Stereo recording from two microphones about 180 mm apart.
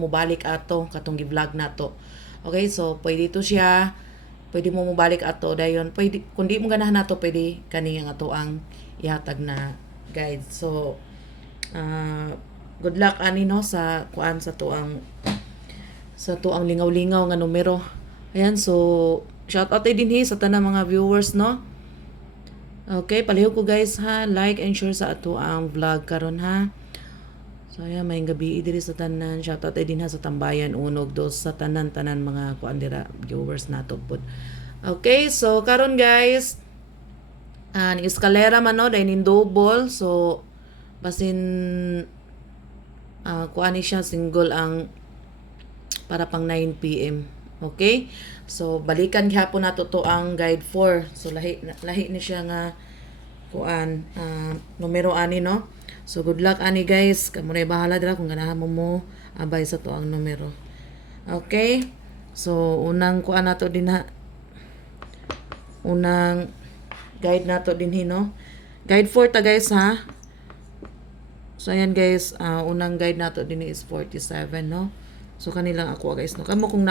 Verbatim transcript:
mubalik ato katong gi-vlog nato. Okay, so pwede to siya, pwede mo mubalik ato dayon, pwede kun di mo ganahan nato pwede kani nga ato ang ihatag na guide. So uh, good luck ani no sa kuan sa to ang sa to ang lingaw-lingaw nga numero. Ayan, so shout out din hi sa tanang mga viewers no. Okay, palihog ko guys ha, like and share sa ato ang vlog karon ha. So ayan, may gabi diri sa tanan. Shout out din ha sa Tambayan Unog dos sa tanan-tanan mga kuan dira viewers nato pod. Okay, so karon guys, an uh, eskalera man no, dining double. So basin uh, kuan ni siya single ang para pang nine p m Okay? So balikan gyapon nato to ang guide four. So lahi lahi ni siya nga kuan uh, numero ani no. So good luck ani guys. Kamo na bahala dira kung ganahan mo mo abay sa to ang numero. Okay? So unang kuan nato din ha. Unang guide nato din hi no. Guide four ta guys ha. So ayan guys, uh, unang guide nato din is forty-seven no. So kanilang ako guys no. Kamo kung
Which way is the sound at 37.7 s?
50° right (ahead or behind).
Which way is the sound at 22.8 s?
50° right (ahead or behind).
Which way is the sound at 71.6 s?
70° right (ahead or behind).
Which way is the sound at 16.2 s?
45° right (ahead or behind).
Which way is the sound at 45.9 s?
50° right (ahead or behind).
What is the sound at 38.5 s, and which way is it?
A woman's voice, 55° right (ahead or behind).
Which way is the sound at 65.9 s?
60° right (ahead or behind).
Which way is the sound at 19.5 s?
50° right (ahead or behind).